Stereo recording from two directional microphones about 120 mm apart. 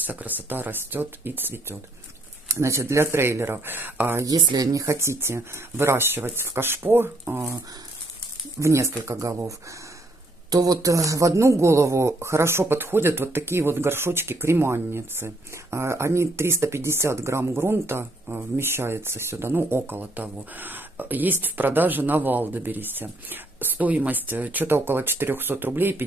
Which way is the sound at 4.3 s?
35° right (ahead or behind).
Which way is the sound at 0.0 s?
15° right (ahead or behind).